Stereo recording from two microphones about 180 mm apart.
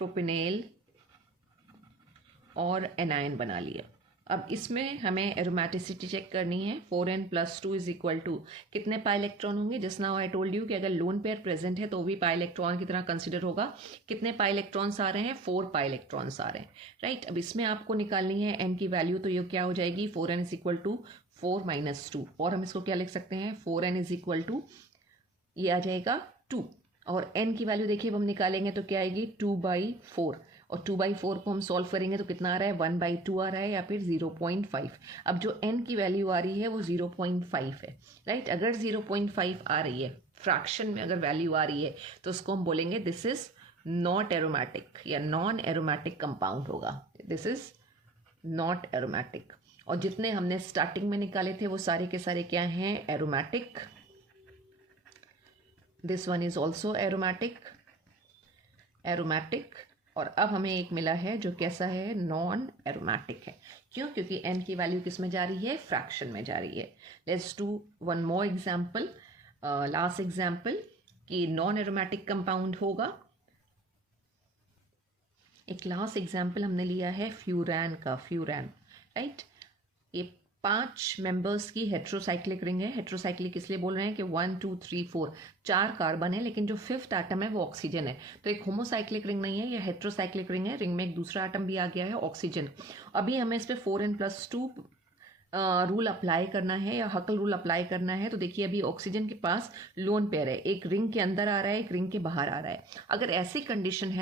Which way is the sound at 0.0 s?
30° right (ahead or behind).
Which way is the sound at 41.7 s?
30° right (ahead or behind).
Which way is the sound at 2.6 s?
35° right (ahead or behind).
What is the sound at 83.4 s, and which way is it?
Speech, 15° right (ahead or behind).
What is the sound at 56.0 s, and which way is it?
Speech, 15° right (ahead or behind).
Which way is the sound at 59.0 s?
20° right (ahead or behind).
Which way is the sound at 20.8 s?
25° right (ahead or behind).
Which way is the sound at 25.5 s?
20° right (ahead or behind).